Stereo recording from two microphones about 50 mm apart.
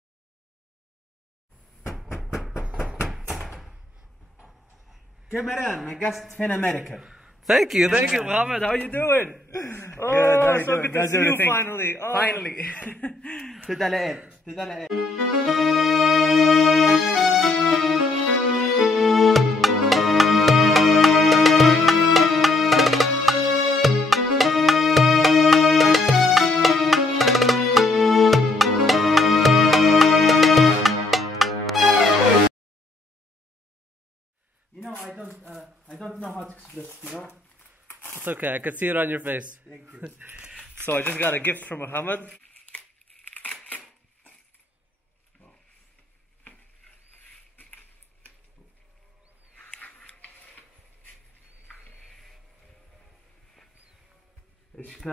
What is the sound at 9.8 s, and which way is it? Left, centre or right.
A man's voice, left.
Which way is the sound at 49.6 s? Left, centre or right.
Left.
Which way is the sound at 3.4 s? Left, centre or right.
Centre.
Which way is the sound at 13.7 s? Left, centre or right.
Centre.